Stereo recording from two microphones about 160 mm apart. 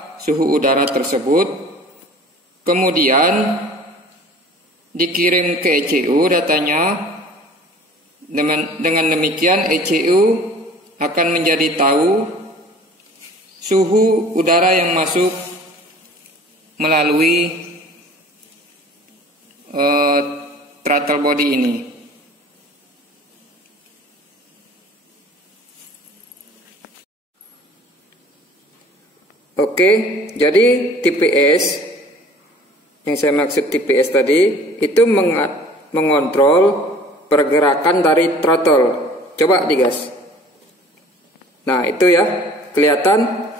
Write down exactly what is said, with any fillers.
suhu udara tersebut, kemudian dikirim ke E C U datanya. Dengan, dengan demikian E C U akan menjadi tahu suhu udara yang masuk melalui uh, throttle body ini. Oke, jadi T P S yang saya maksud T P S tadi itu meng mengontrol pergerakan dari throttle. Coba digas. Nah, itu ya, kelihatan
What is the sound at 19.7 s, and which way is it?
A man's voice, 60° right (ahead or behind).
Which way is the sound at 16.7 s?
70° right (ahead or behind).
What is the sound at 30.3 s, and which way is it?
Speech, 10° left (ahead or behind).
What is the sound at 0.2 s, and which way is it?
A man's voice, 60° right (ahead or behind).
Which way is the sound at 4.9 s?
65° right (ahead or behind).